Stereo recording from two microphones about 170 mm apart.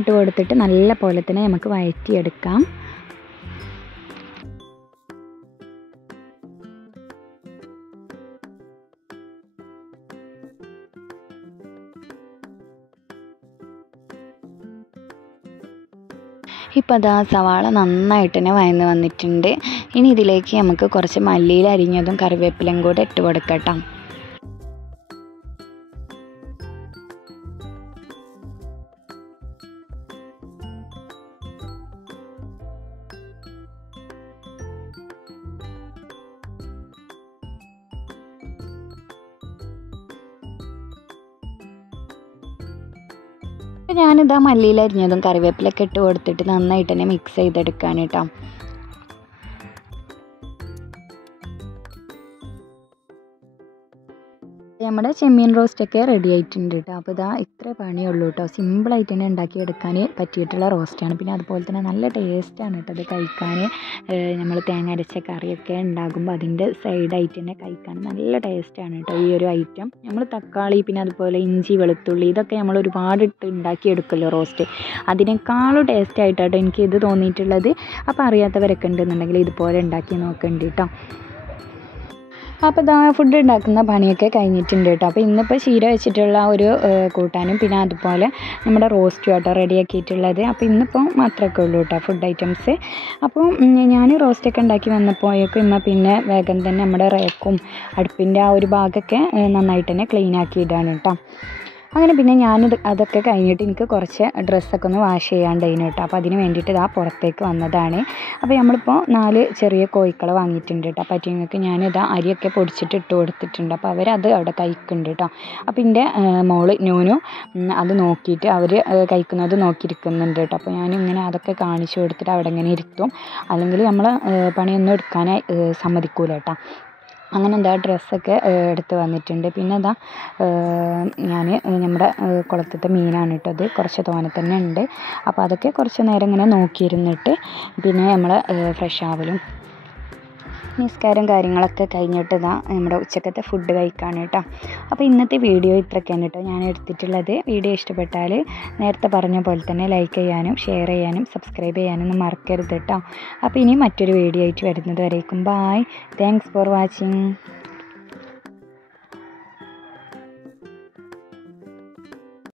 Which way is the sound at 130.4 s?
15° right (ahead or behind).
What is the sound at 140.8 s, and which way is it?
Speech, 20° left (ahead or behind).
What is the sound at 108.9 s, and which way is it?
Speech, centre (ahead or behind).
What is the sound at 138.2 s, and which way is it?
Speech, 5° left (ahead or behind).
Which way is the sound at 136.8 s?
30° left (ahead or behind).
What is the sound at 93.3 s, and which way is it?
A woman's voice, 10° left (ahead or behind).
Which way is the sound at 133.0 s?
15° left (ahead or behind).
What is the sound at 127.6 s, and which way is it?
Speech, 5° left (ahead or behind).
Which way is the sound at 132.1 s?
15° right (ahead or behind).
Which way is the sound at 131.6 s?
20° right (ahead or behind).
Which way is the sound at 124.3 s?
Centre (ahead or behind).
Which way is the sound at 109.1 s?
15° left (ahead or behind).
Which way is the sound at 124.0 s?
20° right (ahead or behind).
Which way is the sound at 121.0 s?
Centre (ahead or behind).